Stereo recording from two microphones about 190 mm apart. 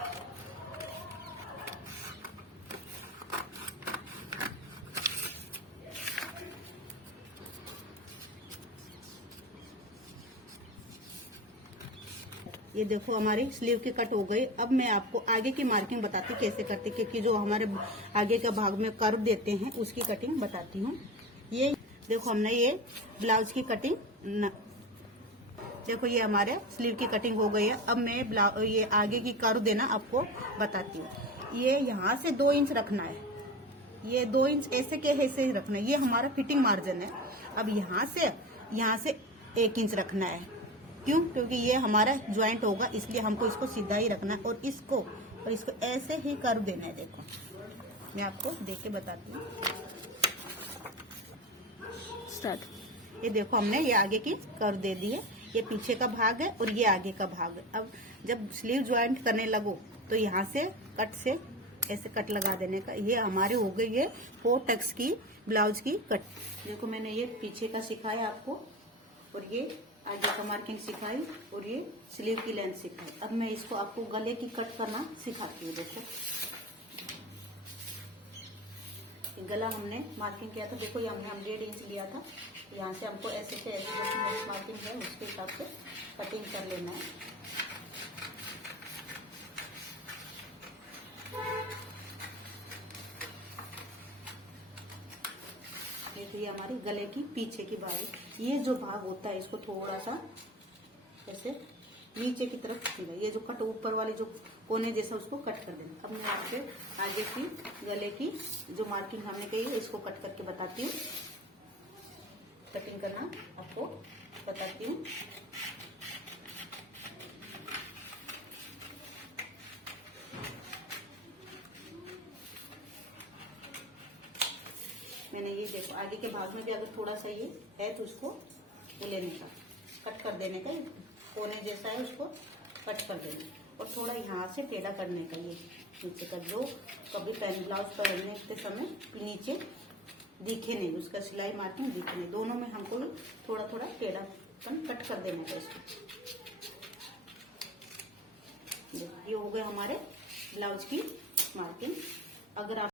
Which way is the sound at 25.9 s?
50° right (ahead or behind).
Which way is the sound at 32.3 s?
55° right (ahead or behind).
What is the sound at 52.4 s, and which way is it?
Speech, 15° left (ahead or behind).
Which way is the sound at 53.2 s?
45° right (ahead or behind).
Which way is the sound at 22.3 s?
40° right (ahead or behind).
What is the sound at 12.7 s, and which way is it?
Speech, 40° right (ahead or behind).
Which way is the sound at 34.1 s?
55° right (ahead or behind).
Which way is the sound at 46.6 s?
40° right (ahead or behind).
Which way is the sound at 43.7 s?
45° right (ahead or behind).